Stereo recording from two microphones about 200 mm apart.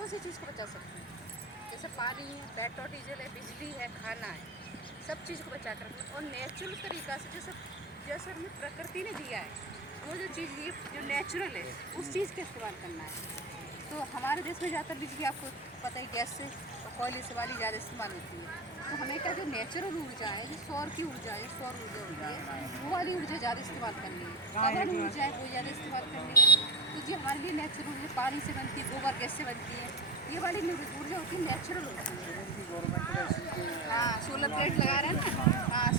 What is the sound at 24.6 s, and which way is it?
Speech, 35° left (ahead or behind).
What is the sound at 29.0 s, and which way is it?
Speech, 10° left (ahead or behind).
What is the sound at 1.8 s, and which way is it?
Speech, 20° left (ahead or behind).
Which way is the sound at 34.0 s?
20° left (ahead or behind).